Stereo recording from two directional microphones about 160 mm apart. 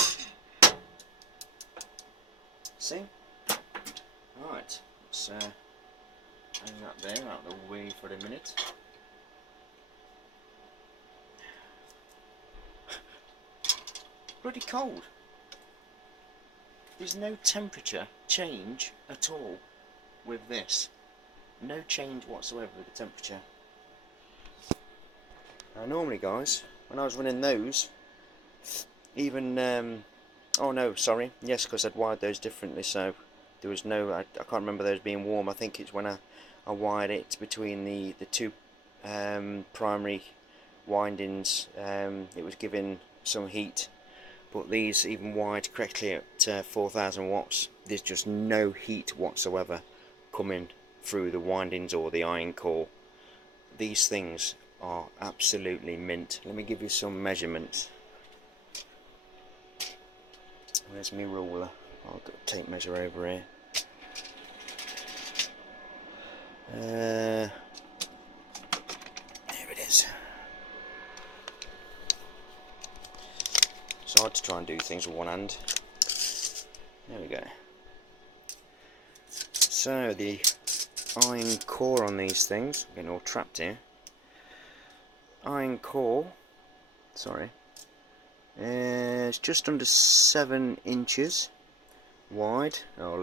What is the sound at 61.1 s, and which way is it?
Speech, 25° right (ahead or behind).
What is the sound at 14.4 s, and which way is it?
Speech, 10° right (ahead or behind).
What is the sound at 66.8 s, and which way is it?
Speech, 10° right (ahead or behind).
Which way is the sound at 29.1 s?
Centre (ahead or behind).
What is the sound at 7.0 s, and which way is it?
Speech, 10° right (ahead or behind).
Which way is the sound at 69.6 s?
5° right (ahead or behind).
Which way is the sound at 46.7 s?
5° right (ahead or behind).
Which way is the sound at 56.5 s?
15° left (ahead or behind).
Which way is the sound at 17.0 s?
5° right (ahead or behind).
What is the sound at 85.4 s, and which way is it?
Speech, centre (ahead or behind).